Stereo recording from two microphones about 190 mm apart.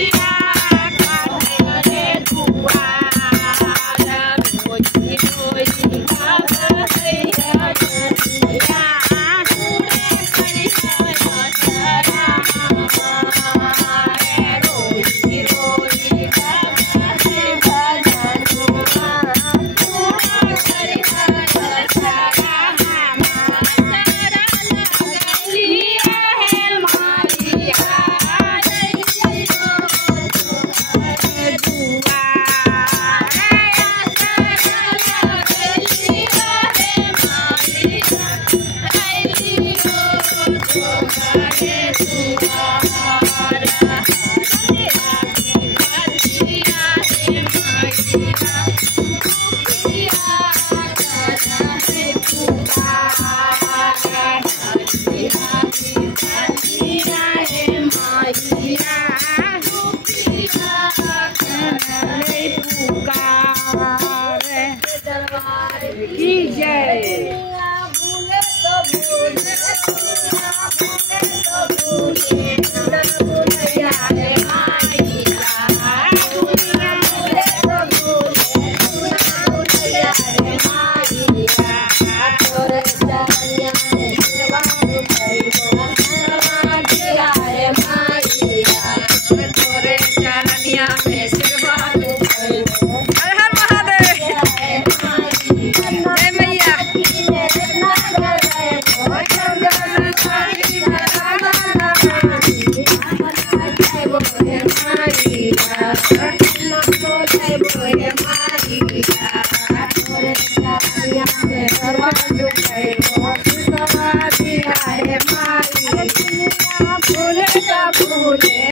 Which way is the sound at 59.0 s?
65° left (ahead or behind).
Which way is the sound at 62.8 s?
40° left (ahead or behind).